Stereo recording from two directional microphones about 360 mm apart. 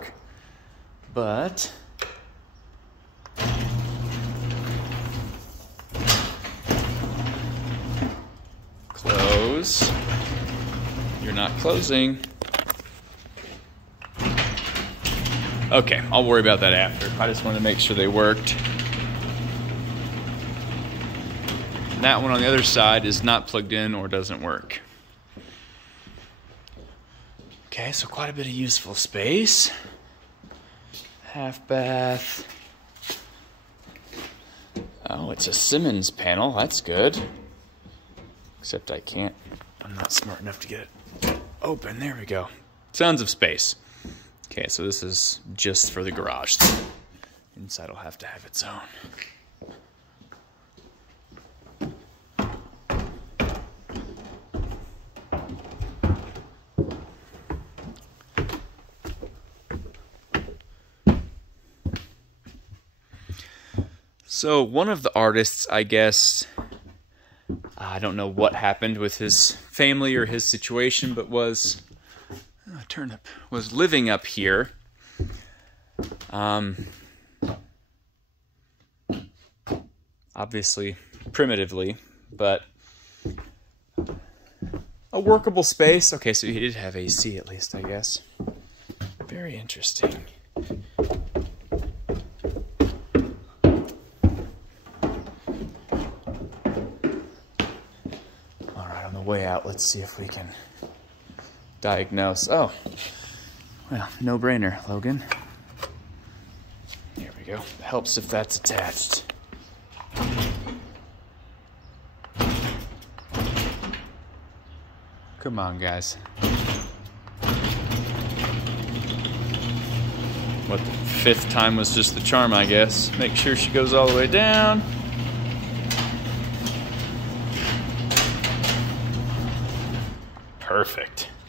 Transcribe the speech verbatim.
But close. You're not closing. Okay, I'll worry about that after. I just wanted to make sure they worked. And that one on the other side is not plugged in or doesn't work. Okay, so quite a bit of useful space. Half bath. Oh, it's a Simmons panel. That's good. Except I can't. I'm not smart enough to get it open. There we go. Tons of space. Okay, so this is just for the garage. Inside will have to have its own. So one of the artists, I guess, I don't know what happened with his family or his situation, but was oh, turnip was living up here. Um, obviously primitively, but a workable space. Okay, so he did have A C at least, I guess. Very interesting. Way out, let's see if we can diagnose. Oh, well, no brainer, Logan. There we go. Helps if that's attached. Come on, guys. What, the fifth time was just the charm, I guess. Make sure she goes all the way down. Perfect.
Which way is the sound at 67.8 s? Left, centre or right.
Centre.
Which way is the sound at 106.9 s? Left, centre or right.
Centre.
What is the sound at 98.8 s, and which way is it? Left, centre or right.
Speech, centre.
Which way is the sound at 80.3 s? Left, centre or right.
Centre.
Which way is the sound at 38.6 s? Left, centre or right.
Centre.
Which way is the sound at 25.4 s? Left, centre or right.
Centre.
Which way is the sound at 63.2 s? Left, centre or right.
Centre.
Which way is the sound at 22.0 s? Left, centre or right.
Centre.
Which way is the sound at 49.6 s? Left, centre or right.
Right.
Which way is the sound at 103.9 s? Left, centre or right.
Centre.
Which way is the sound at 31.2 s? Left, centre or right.
Centre.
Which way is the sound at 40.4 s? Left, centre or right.
Centre.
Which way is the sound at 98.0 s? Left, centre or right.
Right.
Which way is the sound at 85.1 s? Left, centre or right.
Centre.